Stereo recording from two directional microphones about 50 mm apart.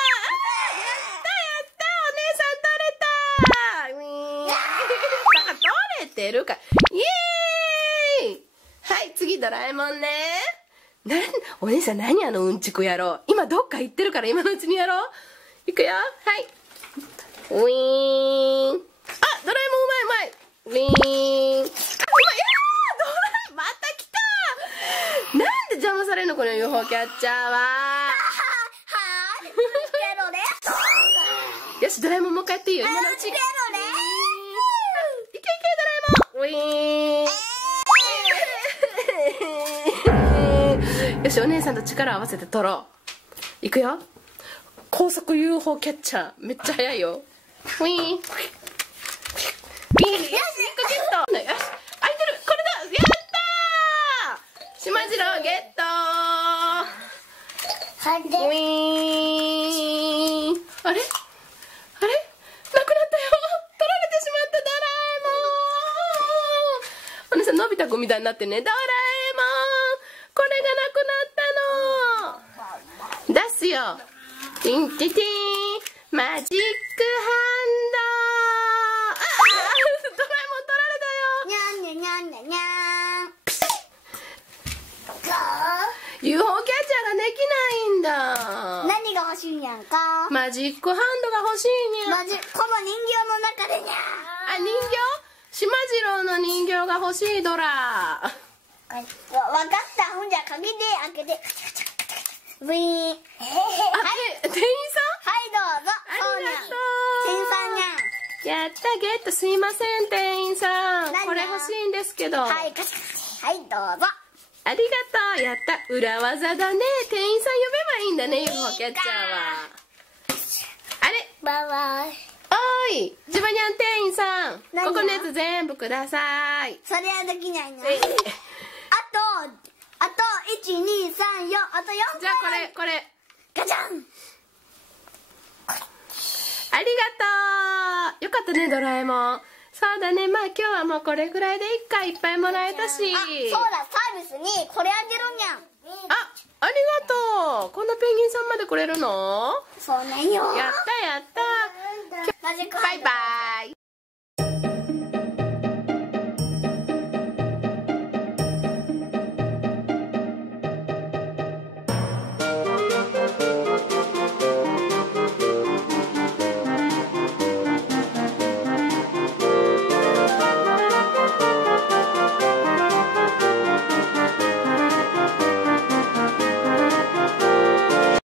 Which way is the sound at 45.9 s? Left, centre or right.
Centre.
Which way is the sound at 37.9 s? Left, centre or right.
Centre.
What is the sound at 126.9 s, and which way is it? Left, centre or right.
A child's voice, left.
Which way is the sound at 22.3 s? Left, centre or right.
Centre.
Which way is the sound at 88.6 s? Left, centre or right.
Centre.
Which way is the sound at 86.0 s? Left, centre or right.
Centre.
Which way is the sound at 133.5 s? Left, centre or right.
Left.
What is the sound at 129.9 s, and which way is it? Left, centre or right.
A child's voice, left.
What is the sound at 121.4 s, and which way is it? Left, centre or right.
Child singing, left.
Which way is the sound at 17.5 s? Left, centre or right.
Centre.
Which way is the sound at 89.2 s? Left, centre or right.
Left.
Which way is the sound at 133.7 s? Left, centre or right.
Left.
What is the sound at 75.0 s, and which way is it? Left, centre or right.
Speech, centre.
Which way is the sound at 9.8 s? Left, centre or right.
Centre.